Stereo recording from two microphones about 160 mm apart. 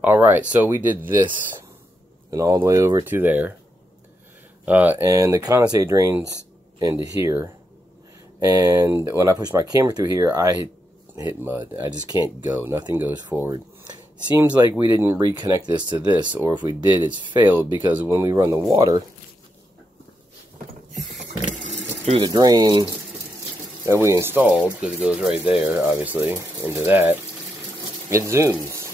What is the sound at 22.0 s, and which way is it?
Speech, 35° right (ahead or behind).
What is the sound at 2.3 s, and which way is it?
Speech, 25° right (ahead or behind).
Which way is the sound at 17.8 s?
10° right (ahead or behind).